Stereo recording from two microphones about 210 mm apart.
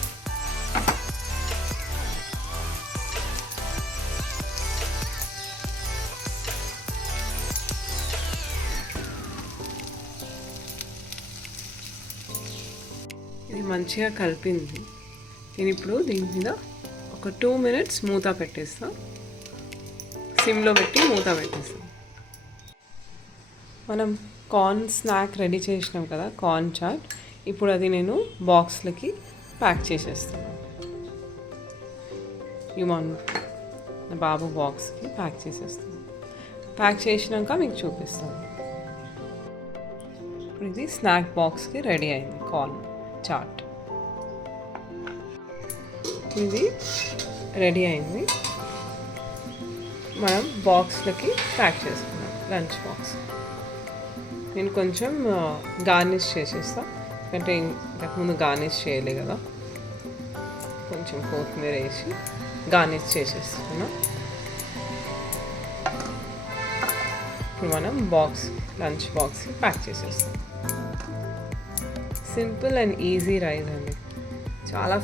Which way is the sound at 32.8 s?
5° left (ahead or behind).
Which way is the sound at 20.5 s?
5° left (ahead or behind).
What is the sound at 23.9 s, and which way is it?
A woman's voice, 5° left (ahead or behind).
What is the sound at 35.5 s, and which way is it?
Speech, 25° left (ahead or behind).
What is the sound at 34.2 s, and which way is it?
A woman's voice, 5° left (ahead or behind).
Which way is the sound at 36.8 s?
5° left (ahead or behind).